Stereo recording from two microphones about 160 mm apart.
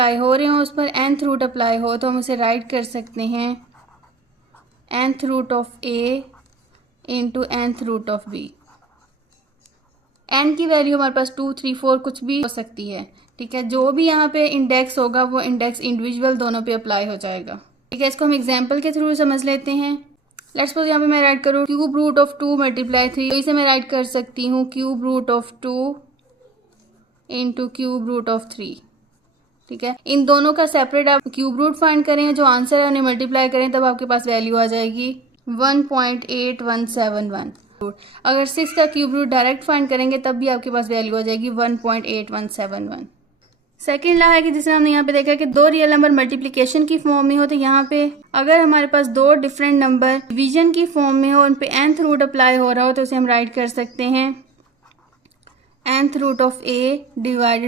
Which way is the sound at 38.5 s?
35° right (ahead or behind).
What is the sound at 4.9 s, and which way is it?
A woman's voice, 35° right (ahead or behind).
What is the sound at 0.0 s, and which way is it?
A woman's voice, 35° right (ahead or behind).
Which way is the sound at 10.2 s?
25° right (ahead or behind).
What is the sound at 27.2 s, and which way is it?
Speech, 35° right (ahead or behind).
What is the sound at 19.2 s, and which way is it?
Speech, 40° right (ahead or behind).